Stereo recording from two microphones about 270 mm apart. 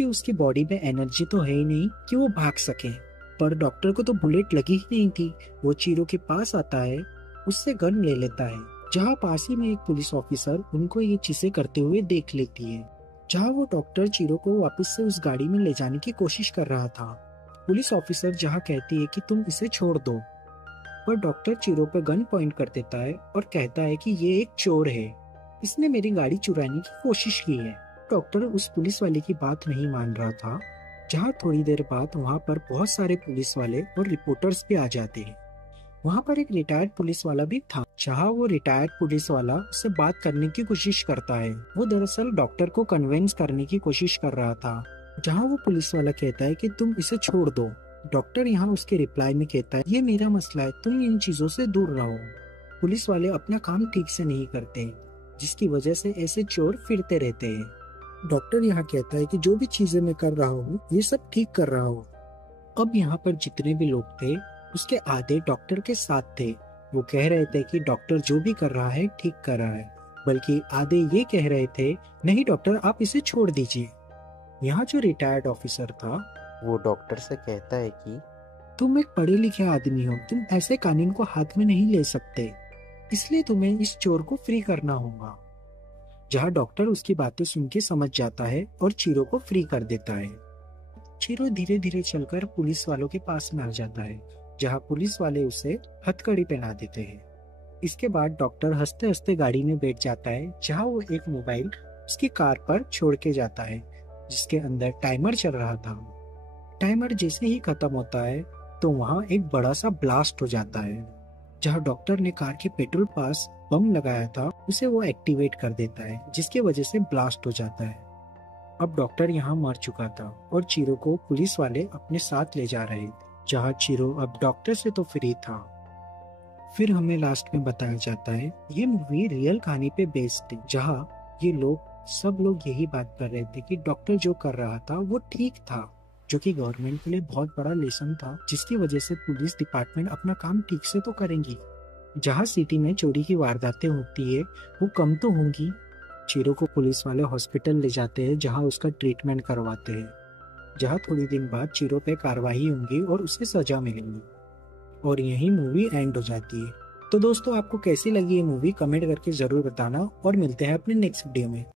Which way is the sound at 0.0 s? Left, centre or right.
Left.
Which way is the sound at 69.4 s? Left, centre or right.
Left.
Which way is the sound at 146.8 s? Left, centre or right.
Centre.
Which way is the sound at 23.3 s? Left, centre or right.
Left.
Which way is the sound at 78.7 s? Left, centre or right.
Left.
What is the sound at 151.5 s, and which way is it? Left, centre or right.
Speech, left.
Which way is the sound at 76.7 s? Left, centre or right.
Centre.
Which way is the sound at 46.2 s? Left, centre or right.
Left.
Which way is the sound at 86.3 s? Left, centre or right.
Left.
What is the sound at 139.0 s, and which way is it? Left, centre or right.
Speech, left.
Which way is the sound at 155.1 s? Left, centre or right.
Left.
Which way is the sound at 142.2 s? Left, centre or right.
Left.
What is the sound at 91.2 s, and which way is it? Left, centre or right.
Speech, left.